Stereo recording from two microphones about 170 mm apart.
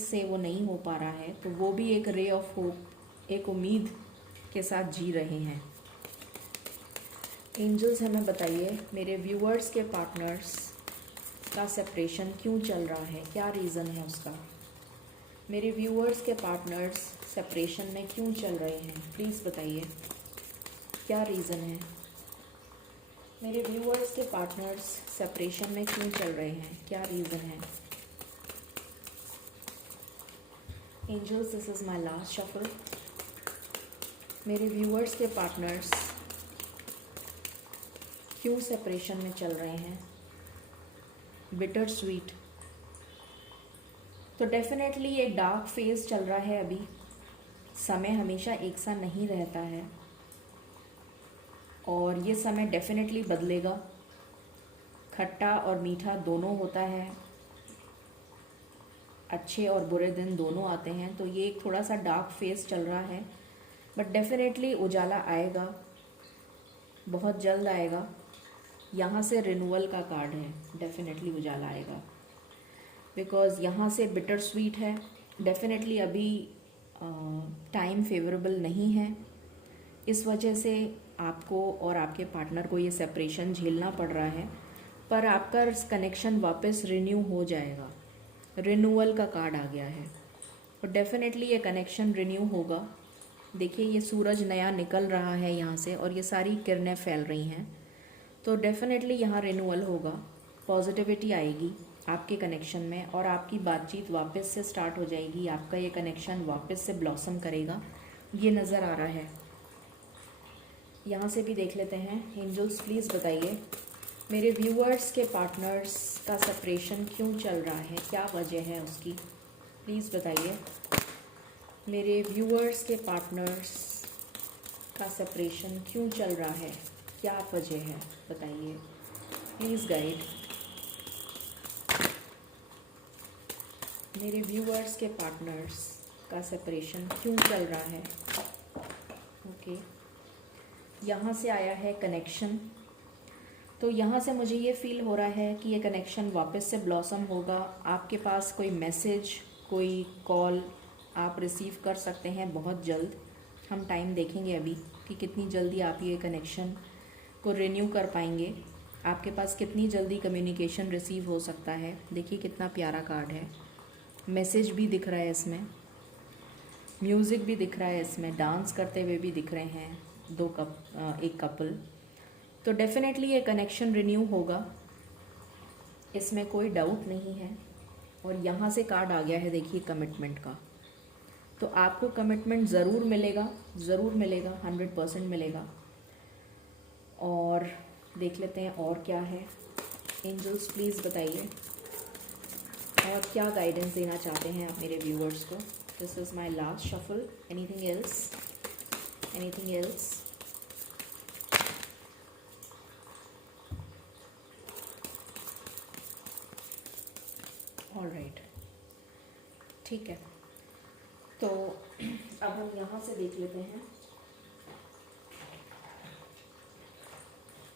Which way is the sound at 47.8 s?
50° right (ahead or behind).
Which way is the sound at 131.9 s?
10° right (ahead or behind).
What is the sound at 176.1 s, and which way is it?
Speech, 50° right (ahead or behind).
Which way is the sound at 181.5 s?
55° right (ahead or behind).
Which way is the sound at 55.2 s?
50° right (ahead or behind).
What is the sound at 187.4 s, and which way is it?
Speech, 55° right (ahead or behind).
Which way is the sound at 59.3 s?
50° right (ahead or behind).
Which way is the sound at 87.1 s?
50° right (ahead or behind).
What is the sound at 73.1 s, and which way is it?
A woman's voice, 50° right (ahead or behind).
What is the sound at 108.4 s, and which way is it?
A woman's voice, 90° right.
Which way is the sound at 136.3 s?
50° right (ahead or behind).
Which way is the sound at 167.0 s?
50° right (ahead or behind).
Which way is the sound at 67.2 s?
55° right (ahead or behind).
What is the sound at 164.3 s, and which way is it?
Speech, 55° right (ahead or behind).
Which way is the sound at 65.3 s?
55° right (ahead or behind).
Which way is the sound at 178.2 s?
55° right (ahead or behind).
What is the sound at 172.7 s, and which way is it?
Speech, 55° right (ahead or behind).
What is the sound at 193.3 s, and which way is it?
A woman's voice, 55° right (ahead or behind).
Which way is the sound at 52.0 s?
50° right (ahead or behind).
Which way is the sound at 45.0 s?
50° right (ahead or behind).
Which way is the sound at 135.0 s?
55° right (ahead or behind).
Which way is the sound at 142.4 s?
55° right (ahead or behind).